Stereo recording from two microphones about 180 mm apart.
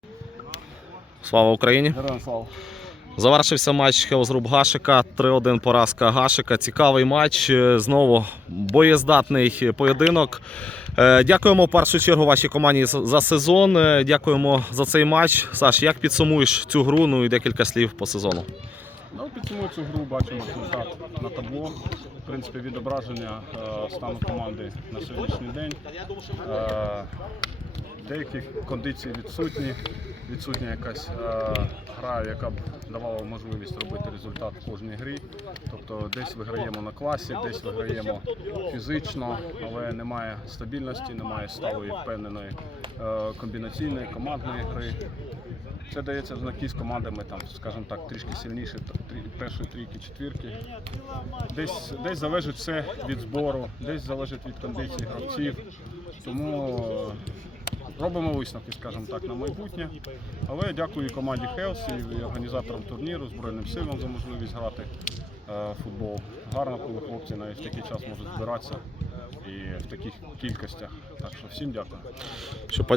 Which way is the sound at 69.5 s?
Centre (ahead or behind).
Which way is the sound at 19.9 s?
35° right (ahead or behind).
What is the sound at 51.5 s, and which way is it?
A man's voice, centre (ahead or behind).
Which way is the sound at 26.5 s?
Centre (ahead or behind).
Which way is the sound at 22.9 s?
5° right (ahead or behind).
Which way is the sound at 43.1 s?
5° right (ahead or behind).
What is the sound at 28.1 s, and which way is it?
Speech, 5° right (ahead or behind).